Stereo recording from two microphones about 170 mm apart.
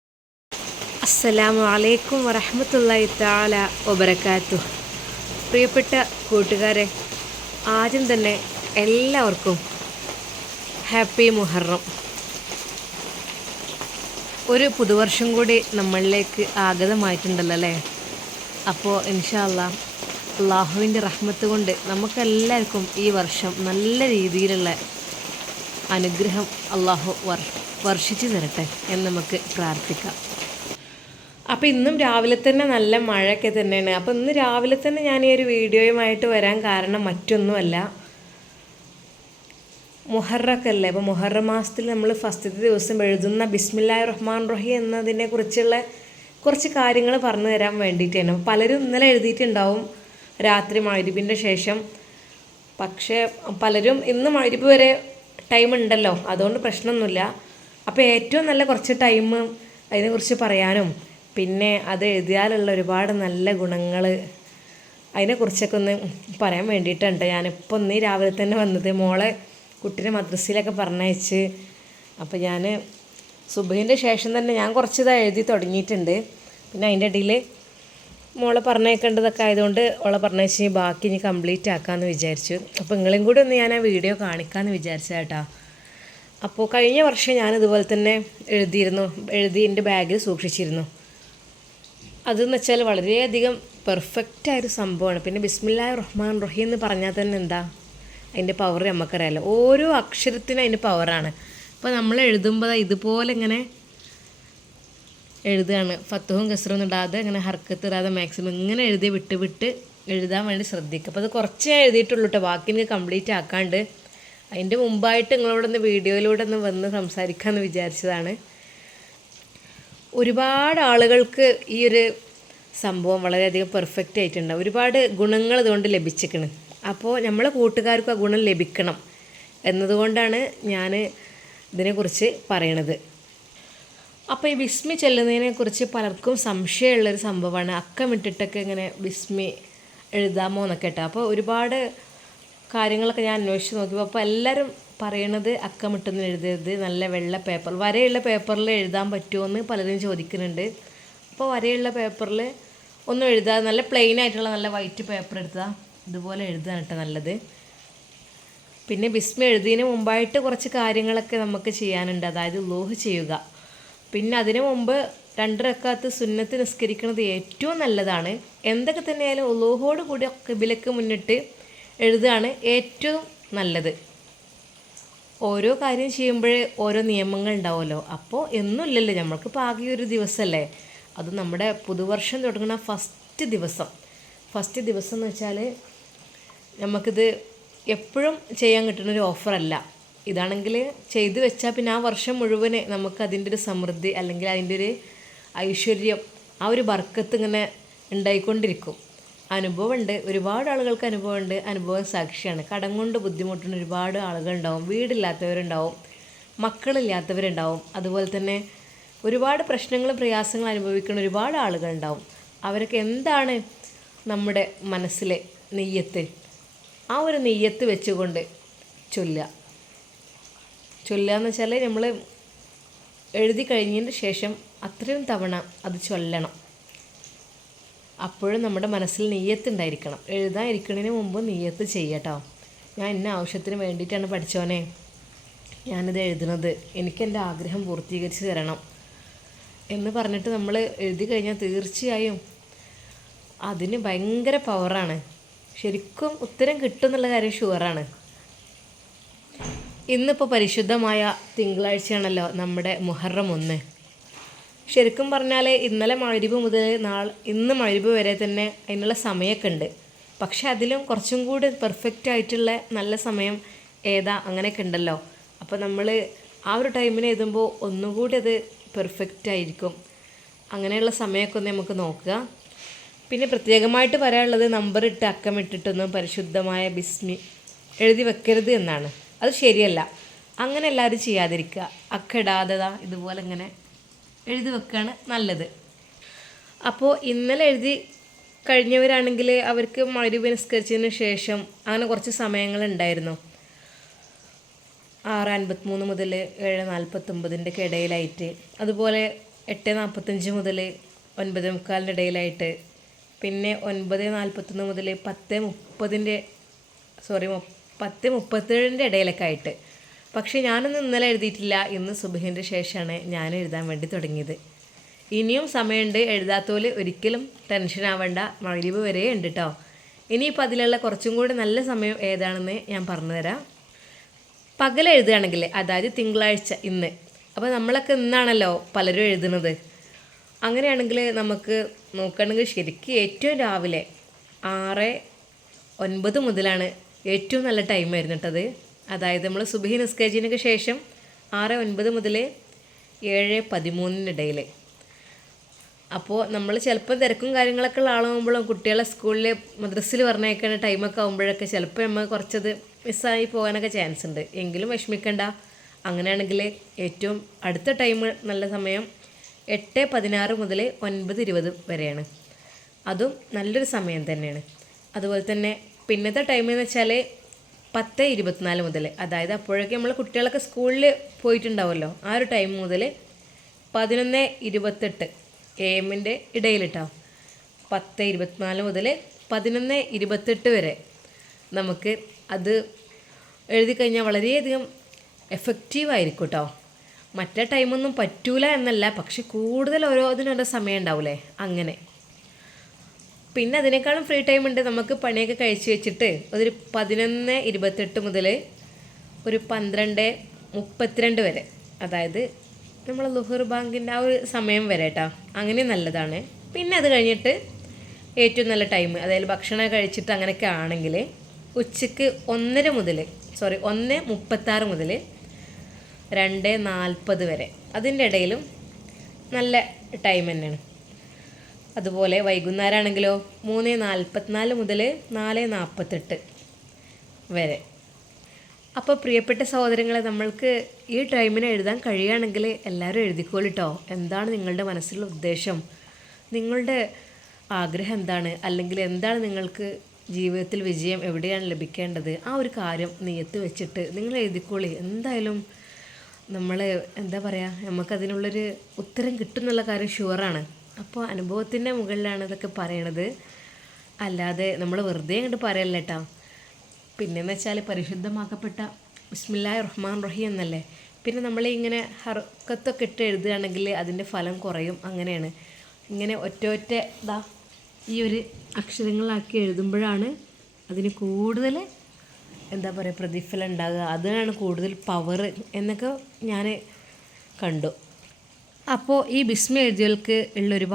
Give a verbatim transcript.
അസ്സലാമു അലൈക്കും വറഹ്മത്തുള്ളാഹി തആല വബറകാതുഹു. പ്രിയപ്പെട്ട കൂട്ടുകാരെ, ആദ്യം തന്നെ എല്ലാവർക്കും ഹാപ്പി മുഹറം. ഒരു പുതുവർഷം കൂടി നമ്മളിലേക്ക് ആഗതമായിട്ടുണ്ടല്ലോ അല്ലേ? അപ്പോൾ ഇൻഷാ അല്ലാഹ് അള്ളാഹുവിൻ്റെ റഹ്മത്ത് കൊണ്ട് നമുക്കെല്ലാവർക്കും ഈ വർഷം നല്ല രീതിയിലുള്ള അനുഗ്രഹം അള്ളാഹു വർഷിച്ചു തരട്ടെ എന്ന് നമുക്ക് പ്രാർത്ഥിക്കാം. അപ്പോൾ ഇന്നും രാവിലെ തന്നെ നല്ല മഴയൊക്കെ തന്നെയാണ്. അപ്പോൾ ഇന്ന് രാവിലെ തന്നെ ഞാൻ ഈ ഒരു വീഡിയോയുമായിട്ട് വരാൻ കാരണം മറ്റൊന്നുമല്ല, മുഹറമൊക്കെ അല്ലേ. അപ്പോൾ മുഹറം മാസത്തിൽ നമ്മൾ ഫസ്റ്റത്തെ ദിവസം എഴുതുന്ന ബിസ്മില്ലാഹിർ റഹ്മാൻ റഹീം എന്നതിനെ കുറിച്ചുള്ള കുറച്ച് കാര്യങ്ങൾ പറഞ്ഞു തരാൻ വേണ്ടിയിട്ടാണ്. പലരും ഇന്നലെ എഴുതിയിട്ടുണ്ടാവും രാത്രി മഗ്‌രിബിൻ്റെ ശേഷം, പക്ഷേ പലരും ഇന്ന് മഗ്‌രിബ് വരെ ടൈം ഉണ്ടല്ലോ, അതുകൊണ്ട് പ്രശ്നമൊന്നുമില്ല. അപ്പോൾ ഏറ്റവും നല്ല കുറച്ച് ടൈം അതിനെക്കുറിച്ച് പറയാനും പിന്നെ അത് എഴുതിയാലുള്ള ഒരുപാട് നല്ല ഗുണങ്ങൾ അതിനെക്കുറിച്ചൊക്കെ ഒന്ന് പറയാൻ വേണ്ടിയിട്ടുണ്ട് ഞാനിപ്പോൾ ഒന്ന് രാവിലെ തന്നെ വന്നത്. മോളെ കുട്ടീനെ മദ്രസയിലൊക്കെ പറഞ്ഞയച്ച് അപ്പോൾ ഞാൻ സുബഹിൻ്റെ ശേഷം തന്നെ ഞാൻ കുറച്ചിത് എഴുതി തുടങ്ങിയിട്ടുണ്ട്. പിന്നെ അതിൻ്റെ ഇടയിൽ മോളെ പറഞ്ഞേക്കേണ്ടതൊക്കെ ആയതുകൊണ്ട് ഓളെ പറഞ്ഞയച്ച് ബാക്കി ഇനി കംപ്ലീറ്റ് ആക്കാമെന്ന് വിചാരിച്ചു. അപ്പോൾ നിങ്ങളെയും കൂടി ഒന്ന് ഞാൻ ആ വീഡിയോ കാണിക്കാമെന്ന് വിചാരിച്ചേട്ടാ. അപ്പോൾ കഴിഞ്ഞ വർഷം ഞാനിതുപോലെ തന്നെ എഴുതിയിരുന്നു, എഴുതി എൻ്റെ ബാഗിൽ സൂക്ഷിച്ചിരുന്നു. അതെന്ന് വെച്ചാൽ വളരെയധികം പെർഫെക്റ്റായൊരു സംഭവമാണ്. പിന്നെ ബിസ്മില്ലാഹിർ റഹ്മാൻ റഹീം എന്ന് പറഞ്ഞാൽ തന്നെ എന്താ അതിൻ്റെ പവർ നമുക്കറിയാമല്ലോ. ഓരോ അക്ഷരത്തിനും അതിൻ്റെ പവറാണ്. അപ്പോൾ നമ്മൾ എഴുതുമ്പോൾ ഇതുപോലെ ഇങ്ങനെ എഴുതുകയാണ്, ഫത്തുഹും കസ്റൊന്നും ഇടാതെ ഇങ്ങനെ ഹർക്കത്ത് ഇടാതെ മാക്സിമം ഇങ്ങനെ എഴുതി വിട്ട് വിട്ട് എഴുതാൻ വേണ്ടി ശ്രദ്ധിക്കുക. അപ്പോൾ അത് കുറച്ച് ഞാൻ എഴുതിയിട്ടുള്ളൂ കേട്ടോ, ബാക്കി എനിക്ക് കംപ്ലീറ്റ് ആക്കാണ്ട്. അതിൻ്റെ മുമ്പായിട്ട് നിങ്ങളോട് ഒന്ന് വീഡിയോയിലൂടെ ഒന്ന് വന്ന് സംസാരിക്കാമെന്ന് വിചാരിച്ചതാണ്. ഒരുപാട് ആളുകൾക്ക് ഈ ഒരു സംഭവം വളരെയധികം പെർഫെക്റ്റ് ആയിട്ടുണ്ട്, ഒരുപാട് ഗുണങ്ങൾ ഇതുകൊണ്ട് ലഭിച്ചിരിക്കണം. അപ്പോൾ നമ്മളെ കൂട്ടുകാർക്കും ആ ഗുണം ലഭിക്കണം എന്നതുകൊണ്ടാണ് ഞാൻ ഇതിനെക്കുറിച്ച് പറയണത്. അപ്പോൾ ഈ ബിസ്മി ചെല്ലുന്നതിനെക്കുറിച്ച് പലർക്കും സംശയമുള്ളൊരു സംഭവമാണ്. അക്കമിട്ടിട്ടൊക്കെ ഇങ്ങനെ ബിസ്മി എഴുതാമോ എന്നൊക്കെ കേട്ടോ. അപ്പോൾ ഒരുപാട് കാര്യങ്ങളൊക്കെ ഞാൻ അന്വേഷിച്ച് നോക്കിയപ്പോൾ അപ്പോൾ എല്ലാവരും പറയണത് അക്കമിട്ടൊന്നും എഴുതരുത്, നല്ല വെള്ള പേപ്പർ വരയുള്ള പേപ്പറിൽ എഴുതാൻ പറ്റുമോ എന്ന് പലരും ചോദിക്കുന്നുണ്ട്. അപ്പോൾ വരയുള്ള പേപ്പറിൽ ഒന്നും എഴുതാതെ നല്ല പ്ലെയിൻ ആയിട്ടുള്ള നല്ല വൈറ്റ് പേപ്പർ എടുത്താൽ ഇതുപോലെ എഴുതാൻ കേട്ടോ നല്ലത്. പിന്നെ ബിസ്മി എഴുതിയതിന് മുമ്പായിട്ട് കുറച്ച് കാര്യങ്ങളൊക്കെ നമുക്ക് ചെയ്യാനുണ്ട്, അതായത് ളുഹ് ചെയ്യുക. പിന്നെ അതിന് മുമ്പ് രണ്ട് റക്അത്ത് സുന്നത്ത് നിസ്കരിക്കുന്നത് ഏറ്റവും നല്ലതാണ്. എന്തൊക്കെ തന്നെയായാലും ളുഹോട് കൂടി ഖിബിലക്ക് മുന്നിട്ട് എഴുതുകയാണ് ഏറ്റവും നല്ലത്. ഓരോ കാര്യം ചെയ്യുമ്പോഴേ ഓരോ നിയമങ്ങൾ ഉണ്ടാവുമല്ലോ. അപ്പോൾ എന്നുമില്ലല്ലോ, നമ്മൾക്കിപ്പോൾ ആകെ ഒരു ദിവസമല്ലേ, അത് നമ്മുടെ പുതുവർഷം തുടങ്ങുന്ന ഫസ്റ്റ് ദിവസം. ഫസ്റ്റ് ദിവസം എന്ന് വെച്ചാൽ നമുക്കിത് എപ്പോഴും ചെയ്യാൻ കിട്ടുന്നൊരു ഓഫറല്ല. ഇതാണെങ്കിൽ ചെയ്തു വെച്ചാൽ പിന്നെ ആ വർഷം മുഴുവൻ നമുക്ക് അതിൻ്റെ ഒരു സമൃദ്ധി അല്ലെങ്കിൽ അതിൻ്റെ ഒരു ഐശ്വര്യം, ആ ഒരു ബർക്കത്ത് ഇങ്ങനെ ഉണ്ടായിക്കൊണ്ടിരിക്കും. അനുഭവമുണ്ട്, ഒരുപാട് ആളുകൾക്ക് അനുഭവമുണ്ട്, അനുഭവ സാക്ഷിയാണ്. കടം കൊണ്ട് ബുദ്ധിമുട്ടുന്ന ഒരുപാട് ആളുകളുണ്ടാവും, വീടില്ലാത്തവരുണ്ടാവും, മക്കളില്ലാത്തവരുണ്ടാവും, അതുപോലെ തന്നെ ഒരുപാട് പ്രശ്നങ്ങളും പ്രയാസങ്ങളും അനുഭവിക്കുന്ന ഒരുപാട് ആളുകളുണ്ടാവും. അവരൊക്കെ എന്താണ് നമ്മുടെ മനസ്സിലെ നെയ്യത്ത്, ആ ഒരു നെയ്യത്ത് വെച്ചുകൊണ്ട് ചൊല്ലുക. ചൊല്ലുക എന്ന് വെച്ചാൽ നമ്മൾ എഴുതി കഴിഞ്ഞതിന് ശേഷം അത്രയും തവണ അത് ചൊല്ലണം. അപ്പോഴും നമ്മുടെ മനസ്സിൽ നെയ്യത്ത് ഉണ്ടായിരിക്കണം. എഴുതാൻ ഇരിക്കുന്നതിന് മുമ്പ് നെയ്യത്ത് ചെയ്യട്ടോ. ഞാൻ ഇന്ന ആവശ്യത്തിന് വേണ്ടിയിട്ടാണ് പഠിച്ചോനെ ഞാനിത് എഴുതുന്നത്, എനിക്കെൻ്റെ ആഗ്രഹം പൂർത്തീകരിച്ച് തരണം എന്ന് പറഞ്ഞിട്ട് നമ്മൾ എഴുതി കഴിഞ്ഞാൽ തീർച്ചയായും അതിന് ഭയങ്കര പവറാണ്. ശരിക്കും ഉത്തരം കിട്ടും എന്നുള്ള കാര്യം ഷുവറാണ്. ഇന്നിപ്പോൾ പരിശുദ്ധമായ തിങ്കളാഴ്ചയാണല്ലോ, നമ്മുടെ മുഹറം ഒന്ന്. ശരിക്കും പറഞ്ഞാൽ ഇന്നലെ മഗ്‌രിബ് മുതൽ നാളെ ഇന്ന് മഗ്‌രിബ് വരെ തന്നെ അതിനുള്ള സമയമൊക്കെ ഉണ്ട്. പക്ഷെ അതിലും കുറച്ചും കൂടി പെർഫെക്റ്റ് ആയിട്ടുള്ള നല്ല സമയം ഏതാ അങ്ങനെയൊക്കെ ഉണ്ടല്ലോ. അപ്പോൾ നമ്മൾ ആ ഒരു ടൈമിന് എഴുതുമ്പോൾ ഒന്നും കൂടി അത് പെർഫെക്റ്റ് ആയിരിക്കും. അങ്ങനെയുള്ള സമയമൊക്കെ ഒന്ന് നമുക്ക് നോക്കുക. പിന്നെ പ്രത്യേകമായിട്ട് പറയാനുള്ളത്, നമ്പർ ഇട്ട് അക്കമിട്ടിട്ടൊന്നും പരിശുദ്ധമായ ബിസ്മി എഴുതി വെക്കരുത് എന്നാണ്. അത് ശരിയല്ല. അങ്ങനെ എല്ലാവരും ചെയ്യാതിരിക്കുക. അക്കടാതെതാ ഇതുപോലെ ഇങ്ങനെ എഴുതി വെക്കുകയാണ് നല്ലത്. അപ്പോൾ ഇന്നലെ എഴുതി കഴിഞ്ഞവരാണെങ്കിൽ അവർക്ക് മഗ്‌രിബ് നിസ്കരിച്ചതിന് ശേഷം അങ്ങനെ കുറച്ച് സമയങ്ങളുണ്ടായിരുന്നു. ആറ് അൻപത്തിമൂന്ന് മുതൽ ഏഴ് നാൽപ്പത്തൊമ്പതിൻ്റെ ഒക്കെ ഇടയിലായിട്ട്, അതുപോലെ എട്ട് നാൽപ്പത്തഞ്ച് മുതൽ ഒൻപത് മുക്കാലിൻ്റെ ഇടയിലായിട്ട്, പിന്നെ ഒൻപത് നാൽപ്പത്തൊന്ന് മുതൽ പത്ത് മുപ്പതിൻ്റെ സോറി പത്ത് മുപ്പത്തേഴിൻ്റെ ഇടയിലൊക്കെ ആയിട്ട്. പക്ഷേ ഞാനൊന്നും ഇന്നലെ എഴുതിയിട്ടില്ല. ഇന്ന് സുബഹിൻ്റെ ശേഷമാണ് ഞാൻ എഴുതാൻ വേണ്ടി തുടങ്ങിയത്. ഇനിയും സമയമുണ്ട്. എഴുതാത്തോല് ഒരിക്കലും ടെൻഷൻ ആവേണ്ട. മഗ്‌രിബ് വരെ ഉണ്ട് കേട്ടോ. ഇനിയിപ്പോൾ അതിലുള്ള കുറച്ചും കൂടി നല്ല സമയം ഏതാണെന്ന് ഞാൻ പറഞ്ഞുതരാം. പകൽ എഴുതുകയാണെങ്കിൽ, അതായത് തിങ്കളാഴ്ച ഇന്ന്, അപ്പോൾ നമ്മളൊക്കെ ഇന്നാണല്ലോ പലരും എഴുതുന്നത്. അങ്ങനെയാണെങ്കിൽ നമുക്ക് നോക്കുകയാണെങ്കിൽ ശരിക്കും ഏറ്റവും രാവിലെ ആറ് ഒൻപത് മുതലാണ് ഏറ്റവും നല്ല ടൈമായിരുന്നു കേട്ടത്. അതായത് നമ്മൾ സുബഹി നിസ്കരിച്ചതിനൊക്കെ ശേഷം ആറ് ഒൻപത് മുതൽ ഏഴ് പതിമൂന്നിനിടയിൽ. അപ്പോൾ നമ്മൾ ചിലപ്പോൾ തിരക്കും കാര്യങ്ങളൊക്കെ ഉള്ള ആളാകുമ്പോഴും കുട്ടികളെ സ്കൂളിൽ മദ്രസയിൽ പറഞ്ഞേക്കുന്ന ടൈമൊക്കെ ആകുമ്പോഴൊക്കെ ചിലപ്പോൾ നമ്മൾ കുറച്ചത് മിസ്സായി പോകാനൊക്കെ ചാൻസ് ഉണ്ട്. എങ്കിലും വിഷമിക്കണ്ട. അങ്ങനെയാണെങ്കിൽ ഏറ്റവും അടുത്ത ടൈം നല്ല സമയം എട്ട് പതിനാറ് മുതൽ ഒൻപത് ഇരുപത് വരെയാണ്. അതും നല്ലൊരു സമയം തന്നെയാണ്. അതുപോലെ തന്നെ പിന്നത്തെ ടൈം എന്ന് വെച്ചാൽ പത്ത് ഇരുപത്തിനാല് മുതൽ, അതായത് അപ്പോഴൊക്കെ നമ്മൾ കുട്ടികളൊക്കെ സ്കൂളിൽ പോയിട്ടുണ്ടാവുമല്ലോ, ആ ഒരു ടൈം മുതൽ പതിനൊന്ന് ഇരുപത്തെട്ട് എ എമ്മിൻ്റെ ഇടയിലിട്ടാവും. പത്ത് ഇരുപത്തിനാല് മുതൽ പതിനൊന്ന് ഇരുപത്തെട്ട് വരെ നമുക്ക് അത് എഴുതി കഴിഞ്ഞാൽ വളരെയധികം എഫക്റ്റീവായിരിക്കും കേട്ടോ. മറ്റേ ടൈമൊന്നും പറ്റൂല എന്നല്ല, പക്ഷെ കൂടുതൽ ഓരോ ഇതിനുള്ള സമയം ഉണ്ടാവില്ലേ, അങ്ങനെ. പിന്നെ അതിനേക്കാളും ഫ്രീ ടൈം ഉണ്ട്. നമുക്ക് പണിയൊക്കെ കഴിച്ച് വെച്ചിട്ട് ഒരു പതിനൊന്ന് ഇരുപത്തെട്ട് മുതൽ ഒരു പന്ത്രണ്ട് മുപ്പത്തിരണ്ട് വരെ, അതായത് നമ്മൾ ളുഹർ ബാങ്കിൻ്റെ ആ ഒരു സമയം വരെ കേട്ടോ, അങ്ങനെ നല്ലതാണ്. പിന്നെ അത് കഴിഞ്ഞിട്ട് ഏറ്റവും നല്ല ടൈം, അതായത് ഭക്ഷണം കഴിച്ചിട്ട് അങ്ങനെയൊക്കെ ആണെങ്കിൽ ഉച്ചയ്ക്ക് ഒന്നര മുതൽ സോറി ഒന്ന് മുപ്പത്താറ് മുതൽ രണ്ട് നാൽപ്പത് വരെ, അതിൻ്റെ ഇടയിലും നല്ല ടൈം തന്നെയാണ്. അതുപോലെ വൈകുന്നേരം ആണെങ്കിലോ മൂന്ന് നാൽപ്പത്തിനാല് മുതൽ നാല് നാൽപ്പത്തെട്ട് വരെ. അപ്പോൾ പ്രിയപ്പെട്ട സഹോദരങ്ങളെ, നമ്മൾക്ക് ഈ ടൈമിന് എഴുതാൻ കഴിയുകയാണെങ്കിൽ എല്ലാവരും എഴുതിക്കോളിട്ടോ. എന്താണ് നിങ്ങളുടെ മനസ്സിലുള്ള ഉദ്ദേശം, നിങ്ങളുടെ ആഗ്രഹം എന്താണ്, അല്ലെങ്കിൽ എന്താണ് നിങ്ങൾക്ക് ജീവിതത്തിൽ വിജയം എവിടെയാണ് ലഭിക്കേണ്ടത്, ആ ഒരു കാര്യം നിയത്ത് വെച്ചിട്ട് നിങ്ങൾ എഴുതിക്കോളി. എന്തായാലും നമ്മൾ എന്താ പറയുക, നമുക്കതിനുള്ളൊരു ഉത്തരം കിട്ടുന്നുള്ള കാര്യം ഷുവറാണ്. അപ്പോൾ അനുഭവത്തിൻ്റെ മുകളിലാണ് ഇതൊക്കെ പറയണത്, അല്ലാതെ നമ്മൾ വെറുതെ അങ്ങോട്ട് പറയല്ല കേട്ടോ. പിന്നെയെന്ന് വെച്ചാൽ പരിശുദ്ധമാക്കപ്പെട്ട ബിസ്മില്ലാഹിർ റഹ്മാൻ റഹീം എന്നല്ലേ. പിന്നെ നമ്മൾ ഇങ്ങനെ ഹർക്കത്തൊക്കെ ഇട്ട് എഴുതുകയാണെങ്കിൽ അതിൻ്റെ ഫലം കുറയും. അങ്ങനെയാണ്. ഇങ്ങനെ ഒറ്റ ഒറ്റ ഇതാ ഈ ഒരു അക്ഷരങ്ങളാക്കി എഴുതുമ്പോഴാണ് അതിന് കൂടുതൽ എന്താ പറയുക പ്രതിഫലം ഉണ്ടാകുക, അതിനാണ് കൂടുതൽ പവർ എന്നൊക്കെ ഞാൻ കണ്ടു. അപ്പോൾ ഈ ബിസ്മി എഴുതിയവർക്ക് ഉള്ള ഒരുപാട്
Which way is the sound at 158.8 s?
5° left (ahead or behind).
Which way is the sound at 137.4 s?
Centre (ahead or behind).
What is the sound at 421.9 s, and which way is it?
Speech, 5° left (ahead or behind).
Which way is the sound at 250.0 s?
Centre (ahead or behind).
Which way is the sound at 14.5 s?
Centre (ahead or behind).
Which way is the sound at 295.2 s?
Centre (ahead or behind).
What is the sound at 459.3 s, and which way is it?
Speech, 5° left (ahead or behind).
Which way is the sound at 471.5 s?
5° left (ahead or behind).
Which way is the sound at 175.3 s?
5° left (ahead or behind).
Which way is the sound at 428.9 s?
5° left (ahead or behind).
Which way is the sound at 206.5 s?
5° left (ahead or behind).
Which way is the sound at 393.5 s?
Centre (ahead or behind).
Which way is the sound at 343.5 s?
Centre (ahead or behind).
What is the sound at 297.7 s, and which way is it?
A woman's voice, centre (ahead or behind).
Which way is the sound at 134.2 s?
Centre (ahead or behind).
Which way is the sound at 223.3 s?
10° left (ahead or behind).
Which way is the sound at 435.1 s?
Centre (ahead or behind).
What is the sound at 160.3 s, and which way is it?
A woman's voice, 5° left (ahead or behind).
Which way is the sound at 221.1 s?
5° left (ahead or behind).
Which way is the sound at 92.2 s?
5° left (ahead or behind).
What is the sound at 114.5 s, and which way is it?
Speech, centre (ahead or behind).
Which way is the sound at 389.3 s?
Centre (ahead or behind).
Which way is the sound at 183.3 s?
10° left (ahead or behind).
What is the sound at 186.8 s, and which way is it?
Speech, 5° left (ahead or behind).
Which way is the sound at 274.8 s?
10° left (ahead or behind).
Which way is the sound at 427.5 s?
Centre (ahead or behind).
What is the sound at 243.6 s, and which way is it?
Speech, 5° left (ahead or behind).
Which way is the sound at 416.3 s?
Centre (ahead or behind).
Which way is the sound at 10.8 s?
Centre (ahead or behind).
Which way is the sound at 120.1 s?
5° left (ahead or behind).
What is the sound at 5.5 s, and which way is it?
Speech, 5° right (ahead or behind).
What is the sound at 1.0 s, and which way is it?
Speech, 5° right (ahead or behind).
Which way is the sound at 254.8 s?
10° left (ahead or behind).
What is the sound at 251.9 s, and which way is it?
Speech, 10° left (ahead or behind).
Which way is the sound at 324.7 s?
5° left (ahead or behind).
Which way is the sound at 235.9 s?
5° left (ahead or behind).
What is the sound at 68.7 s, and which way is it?
Speech, 5° left (ahead or behind).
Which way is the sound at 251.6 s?
20° left (ahead or behind).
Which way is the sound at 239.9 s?
5° left (ahead or behind).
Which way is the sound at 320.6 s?
Centre (ahead or behind).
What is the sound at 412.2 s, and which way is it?
Speech, centre (ahead or behind).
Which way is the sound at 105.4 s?
5° left (ahead or behind).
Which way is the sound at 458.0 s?
5° right (ahead or behind).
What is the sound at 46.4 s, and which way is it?
A woman's voice, 15° left (ahead or behind).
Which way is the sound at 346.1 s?
Centre (ahead or behind).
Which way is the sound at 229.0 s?
5° left (ahead or behind).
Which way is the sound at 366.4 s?
5° left (ahead or behind).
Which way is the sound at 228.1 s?
5° left (ahead or behind).